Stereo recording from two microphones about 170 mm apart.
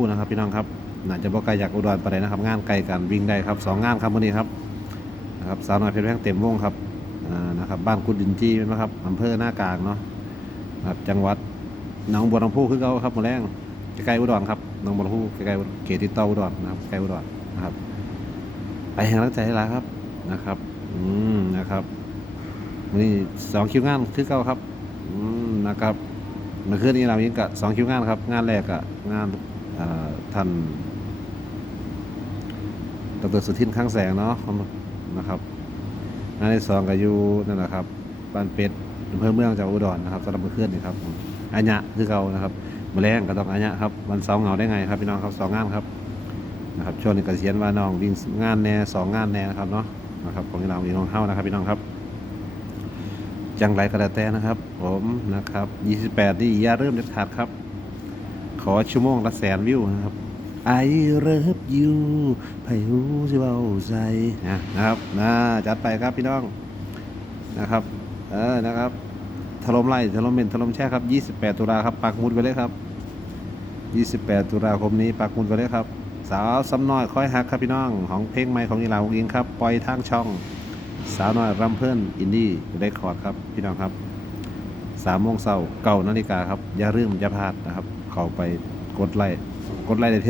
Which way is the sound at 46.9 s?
15° right (ahead or behind).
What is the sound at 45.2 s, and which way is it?
A man's voice, 10° right (ahead or behind).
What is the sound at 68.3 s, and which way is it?
Speech, 15° right (ahead or behind).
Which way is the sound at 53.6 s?
10° right (ahead or behind).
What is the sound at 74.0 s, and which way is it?
Speech, 15° right (ahead or behind).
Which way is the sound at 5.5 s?
15° right (ahead or behind).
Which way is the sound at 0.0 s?
10° right (ahead or behind).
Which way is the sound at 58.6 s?
10° right (ahead or behind).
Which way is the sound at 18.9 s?
10° right (ahead or behind).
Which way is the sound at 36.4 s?
15° right (ahead or behind).